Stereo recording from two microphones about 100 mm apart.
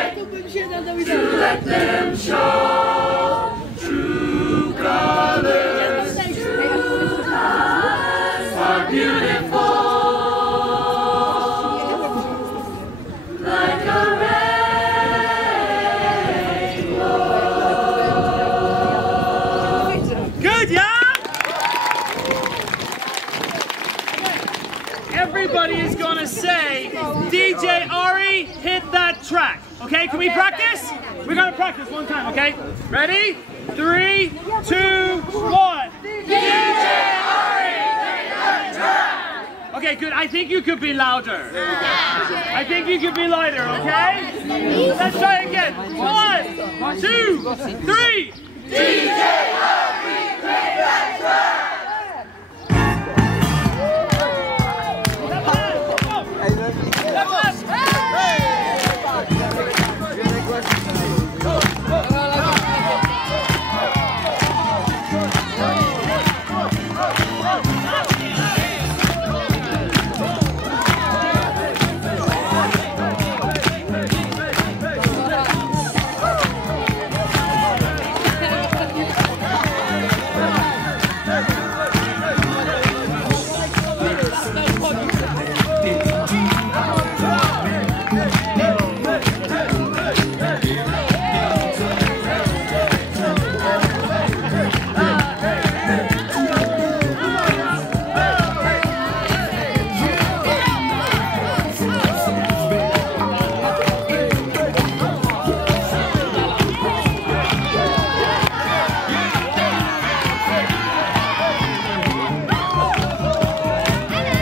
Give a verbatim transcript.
Let them show true colors. True colors are beautiful, like a rainbow. Good, yeah? Everybody is going to say, D J Ari, hit that track. Okay, can we practice? We're gonna practice one time, okay? Ready? Three, two, one. D J Ari, hit that track. Okay, good. I think you could be louder. I think you could be lighter, okay? Let's try again. One, two, three. D J Ari, hit that track.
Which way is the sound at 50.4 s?
25° left (ahead or behind).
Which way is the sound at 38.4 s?
25° left (ahead or behind).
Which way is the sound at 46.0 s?
15° left (ahead or behind).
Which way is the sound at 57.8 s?
Centre (ahead or behind).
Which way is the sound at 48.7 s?
15° left (ahead or behind).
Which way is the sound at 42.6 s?
5° left (ahead or behind).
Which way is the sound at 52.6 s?
10° right (ahead or behind).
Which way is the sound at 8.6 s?
5° right (ahead or behind).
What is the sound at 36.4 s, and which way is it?
Crowd, 5° left (ahead or behind).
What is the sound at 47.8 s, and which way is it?
Speech, 5° left (ahead or behind).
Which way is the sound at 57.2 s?
15° left (ahead or behind).